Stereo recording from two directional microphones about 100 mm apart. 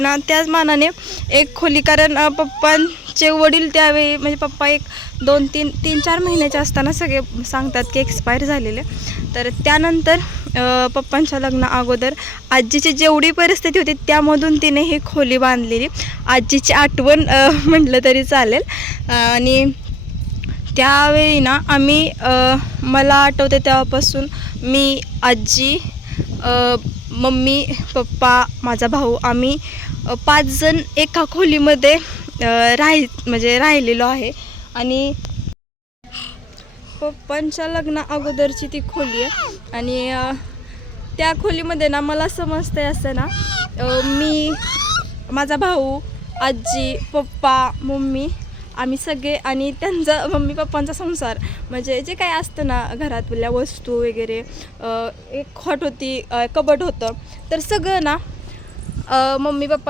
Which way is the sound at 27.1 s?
50° right (ahead or behind).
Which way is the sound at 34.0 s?
25° left (ahead or behind).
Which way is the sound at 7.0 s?
20° right (ahead or behind).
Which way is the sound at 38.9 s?
60° left (ahead or behind).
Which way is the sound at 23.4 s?
45° right (ahead or behind).